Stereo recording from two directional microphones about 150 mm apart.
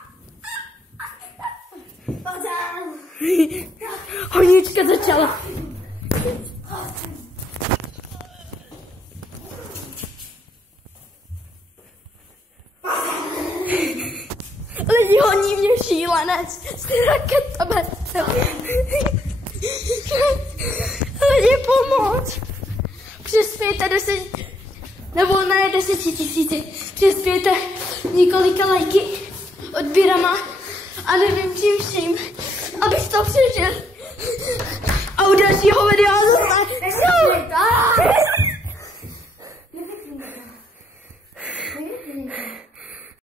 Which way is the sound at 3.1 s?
Centre (ahead or behind).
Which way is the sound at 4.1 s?
Centre (ahead or behind).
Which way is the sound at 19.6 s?
20° right (ahead or behind).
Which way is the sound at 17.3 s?
20° right (ahead or behind).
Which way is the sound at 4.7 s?
35° left (ahead or behind).